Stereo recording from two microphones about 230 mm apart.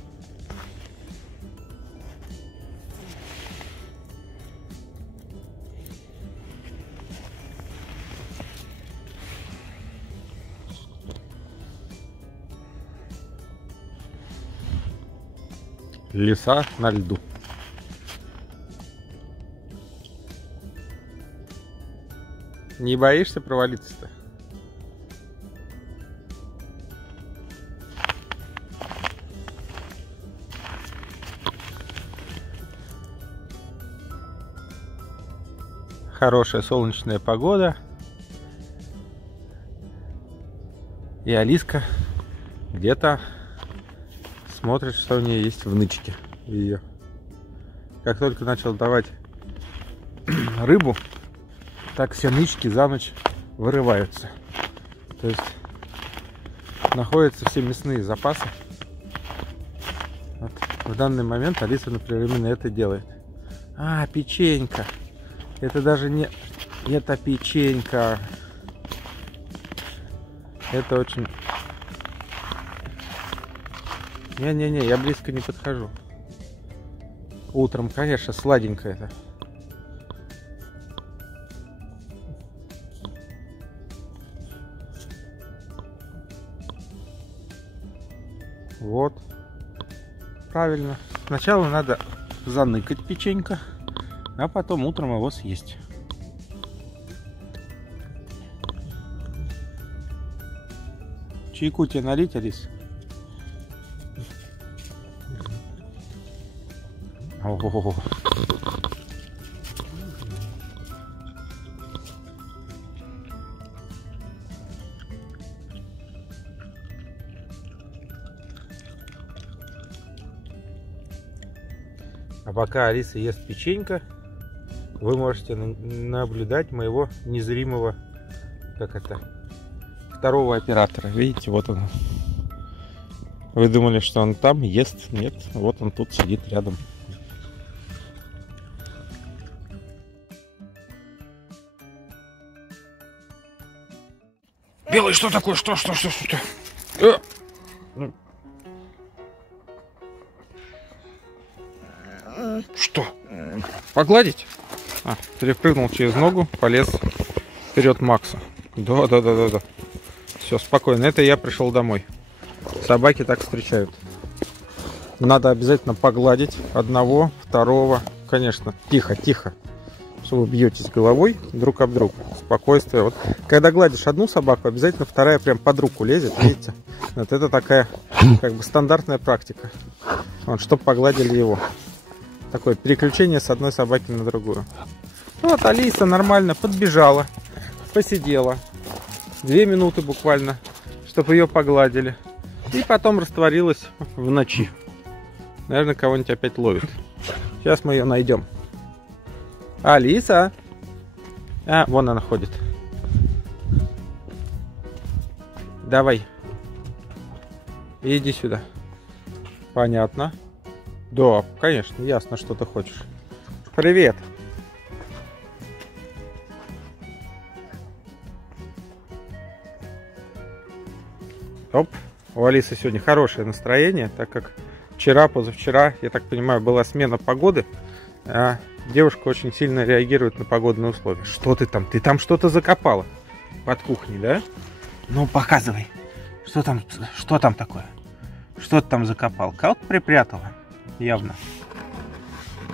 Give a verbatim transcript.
Леса на льду. Не боишься провалиться-то? Хорошая солнечная погода. И Алиска где-то смотрит, что у нее есть в нычке ее. Как только начал давать рыбу, так все нычки за ночь вырываются. То есть находятся все мясные запасы. Вот. В данный момент Алиса, например, именно это делает. А, печенька. Это даже не... Это печенька. Это очень... Не-не-не, я близко не подхожу. Утром, конечно, сладенько это. Вот. Правильно. Сначала надо заныкать печенька, а потом утром его съесть. Чайку тебе налить, Алис? О-о-о. А пока Алиса ест печенька, вы можете наблюдать моего незримого, как это, второго оператора. Видите, вот он. Вы думали, что он там ест? Нет, вот он тут сидит рядом. Белый, что такое? Что, что, что, что? Э! Что? Погладить? А, перепрыгнул через ногу, полез вперед Макса. Да, да, да, да, да. Все, спокойно. Это я пришел домой. Собаки так встречают. Надо обязательно погладить одного, второго. Конечно, тихо, тихо. Что вы бьетесь головой друг об друга. Спокойствие. Вот, когда гладишь одну собаку, обязательно вторая прям под руку лезет. Видите? Вот это такая как бы стандартная практика. Вот, чтобы погладили его. Такое переключение с одной собаки на другую. Вот Алиса нормально подбежала, посидела. Две минуты буквально, чтобы ее погладили. И потом растворилась в ночи. Наверное, кого-нибудь опять ловит. Сейчас мы ее найдем. Алиса! А, вон она ходит. Давай. Иди сюда. Понятно. Да, конечно, ясно, что ты хочешь. Привет. Оп. У Алисы сегодня хорошее настроение, так как вчера, позавчера, я так понимаю, была смена погоды. А девушка очень сильно реагирует на погодные условия. Что ты там? Ты там что-то закопала под кухней, да? Ну, показывай. Что там, что там такое? Что ты там закопал? Кого-то припрятала? Явно.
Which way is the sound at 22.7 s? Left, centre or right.
Centre.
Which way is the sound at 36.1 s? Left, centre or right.
Centre.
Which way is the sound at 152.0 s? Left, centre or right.
Centre.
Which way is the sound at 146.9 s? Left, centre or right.
Centre.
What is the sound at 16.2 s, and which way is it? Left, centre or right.
Speech, centre.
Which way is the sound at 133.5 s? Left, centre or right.
Left.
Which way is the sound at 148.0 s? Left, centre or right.
Centre.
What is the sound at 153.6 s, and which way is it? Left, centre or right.
Speech, centre.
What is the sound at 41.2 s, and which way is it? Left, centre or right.
A man's voice, centre.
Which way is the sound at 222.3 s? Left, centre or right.
Centre.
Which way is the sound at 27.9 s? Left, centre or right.
Centre.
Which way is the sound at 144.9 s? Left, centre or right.
Centre.